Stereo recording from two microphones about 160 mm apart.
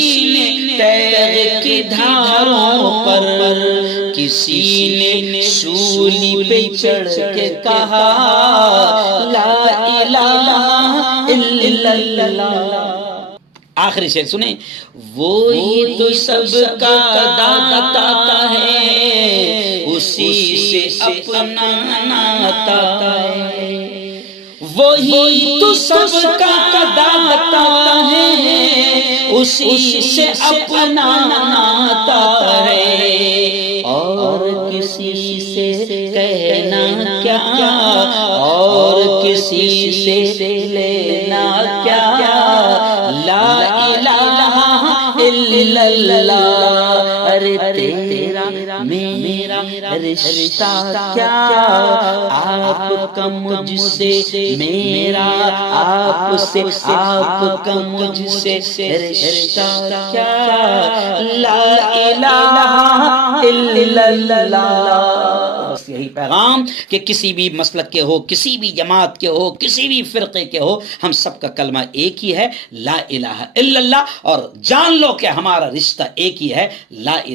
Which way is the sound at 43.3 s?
35° right (ahead or behind).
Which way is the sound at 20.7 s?
50° right (ahead or behind).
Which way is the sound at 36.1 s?
35° right (ahead or behind).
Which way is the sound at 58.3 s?
40° right (ahead or behind).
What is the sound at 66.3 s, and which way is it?
Speech, 40° right (ahead or behind).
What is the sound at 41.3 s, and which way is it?
Music, 40° right (ahead or behind).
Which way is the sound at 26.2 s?
45° right (ahead or behind).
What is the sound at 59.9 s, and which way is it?
Music, 50° right (ahead or behind).